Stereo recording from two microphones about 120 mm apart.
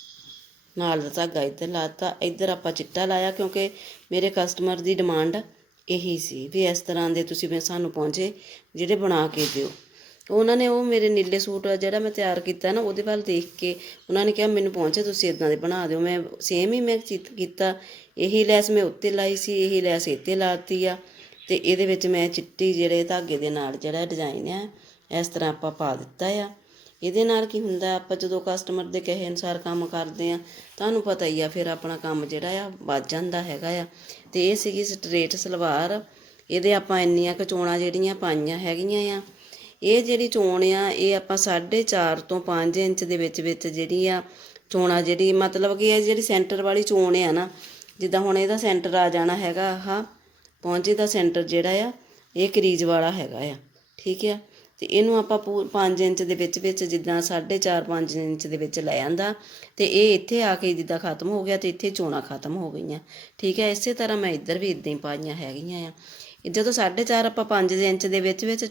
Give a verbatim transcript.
ਨਾਲ ਧਾਗਾ ਇੱਧਰ ਲਾਤਾ। ਇੱਧਰ ਆਪਾਂ ਚਿੱਟਾ ਲਾਇਆ ਕਿਉਂਕਿ ਮੇਰੇ ਕਸਟਮਰ ਦੀ ਡਿਮਾਂਡ ਇਹੀ ਸੀ ਵੀ ਇਸ ਤਰ੍ਹਾਂ ਦੇ ਤੁਸੀਂ ਮੈਂ ਸਾਨੂੰ ਪਹੁੰਚੇ ਜਿਹੜੇ ਬਣਾ ਕੇ ਦਿਓ। ਉਹਨਾਂ ਨੇ ਉਹ ਮੇਰੇ ਨੀਲੇ ਸੂਟ ਜਿਹੜਾ ਮੈਂ ਤਿਆਰ ਕੀਤਾ ਨਾ ਉਹਦੇ ਵੱਲ ਦੇਖ ਕੇ ਉਹਨਾਂ ਨੇ ਕਿਹਾ ਮੈਨੂੰ ਪਹੁੰਚੇ ਤੁਸੀਂ ਇੱਦਾਂ ਦੇ ਬਣਾ ਦਿਓ। ਮੈਂ ਸੇਮ ਹੀ ਮੈਂ ਕੀਤਾ, ਇਹੀ ਲੈਸ ਮੈਂ ਉੱਤੇ ਲਾਈ ਸੀ, ਇਹੀ ਲੈਸ ਇੱਥੇ ਲਾਤੀ ਆ ਅਤੇ ਇਹਦੇ ਵਿੱਚ ਮੈਂ ਚਿੱਟੀ ਜਿਹੜੇ ਧਾਗੇ ਦੇ ਨਾਲ ਜਿਹੜਾ ਡਿਜ਼ਾਈਨ ਆ ਇਸ ਤਰ੍ਹਾਂ ਆਪਾਂ ਪਾ ਦਿੱਤਾ ਆ। ਇਹਦੇ ਨਾਲ ਕੀ ਹੁੰਦਾ, ਆਪਾਂ ਜਦੋਂ ਕਸਟਮਰ ਦੇ ਕਹੇ ਅਨੁਸਾਰ ਕੰਮ ਕਰਦੇ ਹਾਂ ਤੁਹਾਨੂੰ ਪਤਾ ਹੀ ਆ ਫਿਰ ਆਪਣਾ ਕੰਮ ਜਿਹੜਾ ਆ ਵੱਧ ਜਾਂਦਾ ਹੈਗਾ ਆ। ਅਤੇ ਇਹ ਸੀਗੀ ਸਟਰੇਟ ਸਲਵਾਰ, ਇਹਦੇ ਆਪਾਂ ਇੰਨੀਆਂ ਕੁ ਚੋਣਾਂ ਜਿਹੜੀਆਂ ਪਾਈਆਂ ਹੈਗੀਆਂ ਆ। ਇਹ ਜਿਹੜੀ ਚੋਣ ਆ ਇਹ ਆਪਾਂ ਸਾਢੇ ਚਾਰ ਤੋਂ ਪੰਜ ਇੰਚ ਦੇ ਵਿੱਚ ਵਿੱਚ ਜਿਹੜੀ ਆ ਚੋਣਾਂ ਜਿਹੜੀ ਮਤਲਬ ਕਿ ਇਹ ਜਿਹੜੀ ਸੈਂਟਰ ਵਾਲੀ ਚੋਣ ਆ ਨਾ, ਜਿੱਦਾਂ ਹੁਣ ਇਹਦਾ ਸੈਂਟਰ ਆ ਜਾਣਾ ਹੈਗਾ ਆਹ ਪਹੁੰਚੇ ਦਾ ਸੈਂਟਰ ਜਿਹੜਾ ਆ ਇਹ ਕਰੀਜ਼ ਵਾਲਾ ਹੈਗਾ ਆ, ਠੀਕ ਆ। ਅਤੇ ਇਹਨੂੰ ਆਪਾਂ ਪੂ ਪੰਜ ਇੰਚ ਦੇ ਵਿੱਚ ਵਿੱਚ ਜਿੱਦਾਂ ਸਾਢੇ ਚਾਰ ਪੰਜ ਇੰਚ ਦੇ ਵਿੱਚ ਲੈ ਆਂਦਾ ਅਤੇ ਇਹ ਇੱਥੇ ਆ ਕੇ ਜਿੱਦਾਂ ਖਤਮ ਹੋ ਗਿਆ ਅਤੇ ਇੱਥੇ ਚੋਣਾਂ ਖਤਮ ਹੋ ਗਈਆਂ, ਠੀਕ ਹੈ। ਇਸੇ ਤਰ੍ਹਾਂ ਮੈਂ ਇੱਧਰ ਵੀ ਇੱਦਾਂ ਹੀ ਪਾਈਆਂ ਹੈਗੀਆਂ ਆ। ਜਦੋਂ ਸਾਢੇ ਚਾਰ ਆਪਾਂ ਪੰਜ ਇੰਚ ਦੇ ਵਿੱਚ ਵਿੱਚ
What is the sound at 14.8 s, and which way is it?
Speech, 10° right (ahead or behind).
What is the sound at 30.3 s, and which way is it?
A woman's voice, 15° right (ahead or behind).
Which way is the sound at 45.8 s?
40° right (ahead or behind).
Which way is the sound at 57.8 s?
30° right (ahead or behind).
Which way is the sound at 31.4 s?
30° right (ahead or behind).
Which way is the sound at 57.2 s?
20° right (ahead or behind).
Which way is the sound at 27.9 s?
35° right (ahead or behind).